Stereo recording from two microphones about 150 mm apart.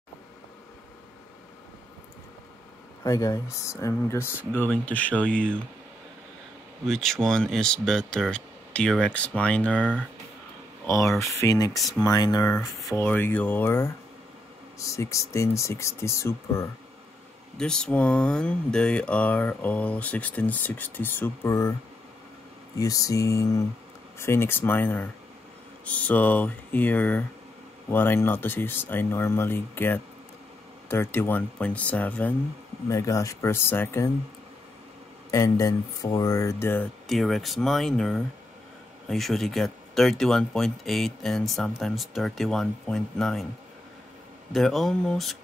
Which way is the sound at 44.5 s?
Centre (ahead or behind).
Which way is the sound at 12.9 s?
15° left (ahead or behind).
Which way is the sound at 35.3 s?
20° left (ahead or behind).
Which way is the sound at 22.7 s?
20° left (ahead or behind).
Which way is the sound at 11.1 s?
20° left (ahead or behind).